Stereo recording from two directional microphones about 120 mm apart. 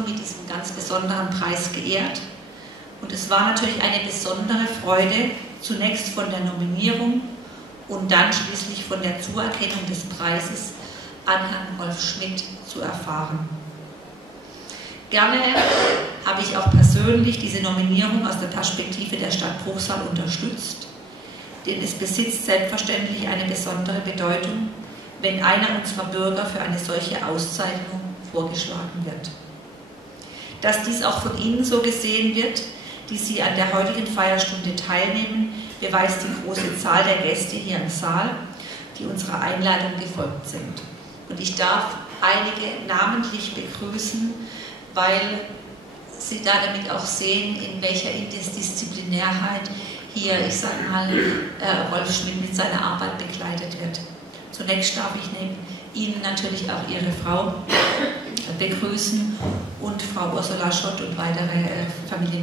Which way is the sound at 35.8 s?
35° right (ahead or behind).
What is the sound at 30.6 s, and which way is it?
A woman's voice, 35° right (ahead or behind).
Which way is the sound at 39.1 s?
35° right (ahead or behind).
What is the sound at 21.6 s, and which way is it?
A woman's voice, 35° right (ahead or behind).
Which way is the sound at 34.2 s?
35° right (ahead or behind).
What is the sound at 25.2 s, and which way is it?
A woman's voice, 35° right (ahead or behind).